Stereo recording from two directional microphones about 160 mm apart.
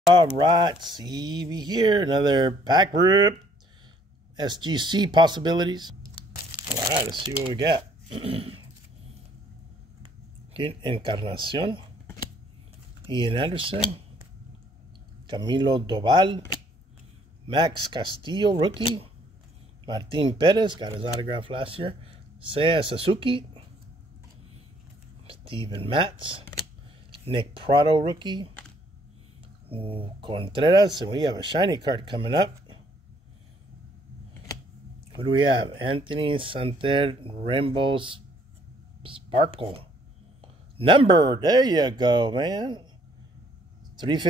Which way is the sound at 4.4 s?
30° right (ahead or behind).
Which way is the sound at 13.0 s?
30° right (ahead or behind).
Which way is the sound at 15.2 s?
30° right (ahead or behind).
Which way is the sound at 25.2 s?
35° right (ahead or behind).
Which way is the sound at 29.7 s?
35° right (ahead or behind).